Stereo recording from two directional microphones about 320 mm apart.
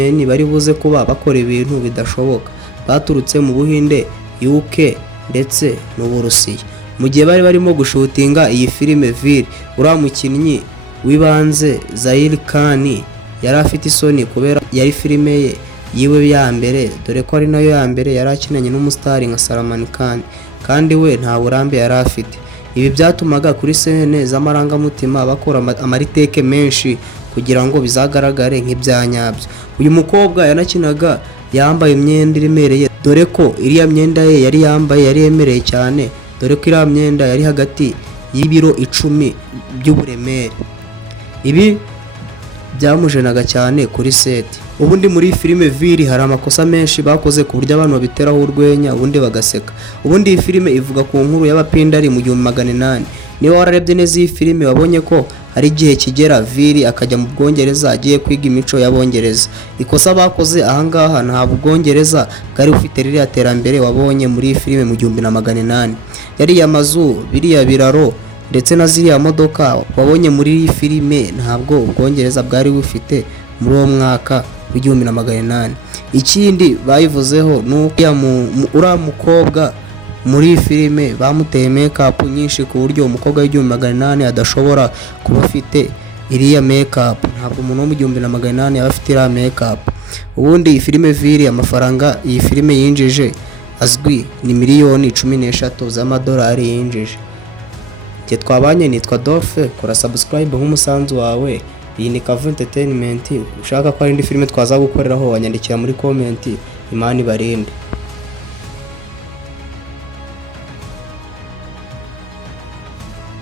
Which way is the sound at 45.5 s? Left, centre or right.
Right.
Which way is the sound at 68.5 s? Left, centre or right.
Right.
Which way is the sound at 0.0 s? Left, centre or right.
Right.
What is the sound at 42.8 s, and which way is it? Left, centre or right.
Speech, right.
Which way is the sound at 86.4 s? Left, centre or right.
Right.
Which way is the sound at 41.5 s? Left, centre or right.
Right.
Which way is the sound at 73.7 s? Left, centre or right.
Right.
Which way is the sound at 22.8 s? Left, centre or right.
Right.